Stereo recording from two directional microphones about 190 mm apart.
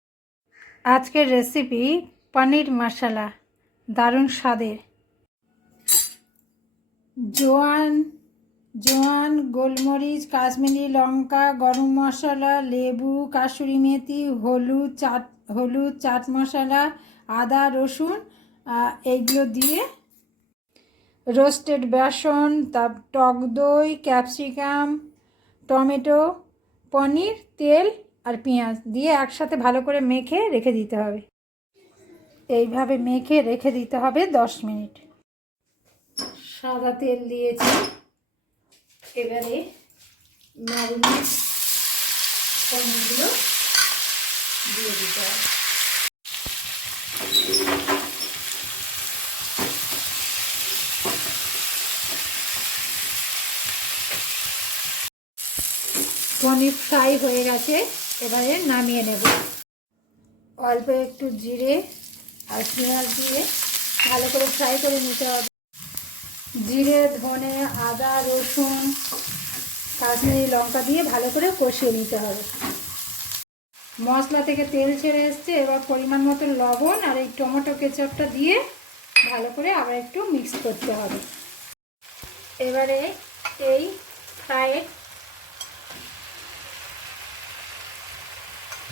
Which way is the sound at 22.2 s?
5° right (ahead or behind).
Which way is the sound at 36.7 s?
45° left (ahead or behind).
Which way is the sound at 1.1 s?
10° right (ahead or behind).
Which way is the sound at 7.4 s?
40° left (ahead or behind).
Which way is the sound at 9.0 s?
40° left (ahead or behind).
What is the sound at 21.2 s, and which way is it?
A woman's voice, 5° right (ahead or behind).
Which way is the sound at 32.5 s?
Centre (ahead or behind).